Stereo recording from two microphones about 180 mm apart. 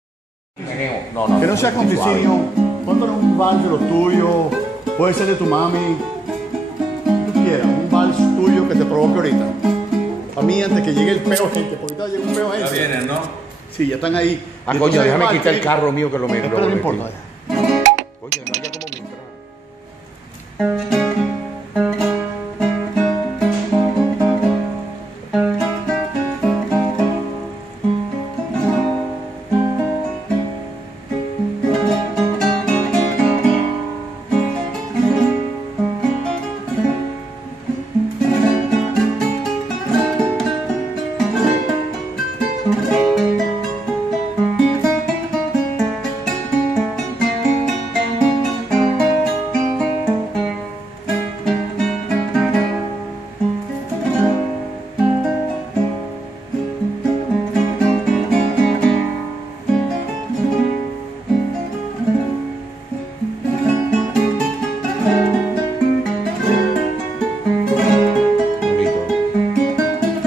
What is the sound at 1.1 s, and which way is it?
A man's voice, 15° left (ahead or behind).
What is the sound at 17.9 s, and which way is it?
Music, 85° right.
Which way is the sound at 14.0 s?
5° left (ahead or behind).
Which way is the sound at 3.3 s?
15° left (ahead or behind).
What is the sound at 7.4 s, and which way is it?
Speech, 5° left (ahead or behind).